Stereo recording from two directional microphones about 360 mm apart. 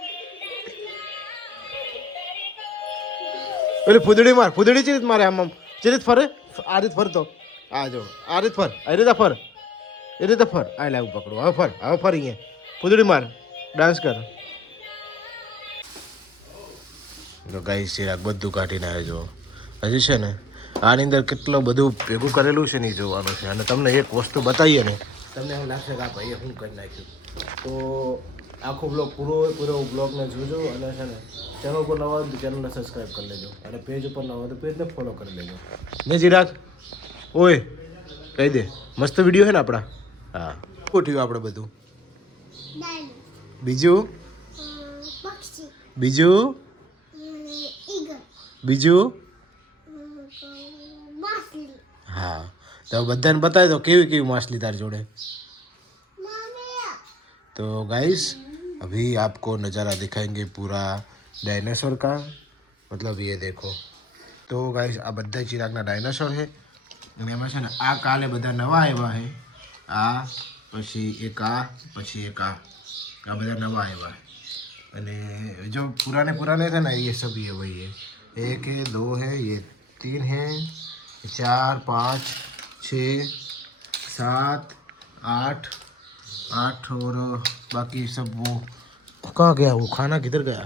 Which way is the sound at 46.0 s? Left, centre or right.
Centre.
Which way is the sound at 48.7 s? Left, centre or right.
Centre.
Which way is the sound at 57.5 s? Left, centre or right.
Centre.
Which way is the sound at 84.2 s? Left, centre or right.
Centre.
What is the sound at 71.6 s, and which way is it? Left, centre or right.
Speech, left.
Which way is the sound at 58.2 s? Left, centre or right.
Centre.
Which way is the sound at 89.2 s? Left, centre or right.
Centre.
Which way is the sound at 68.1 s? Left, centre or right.
Centre.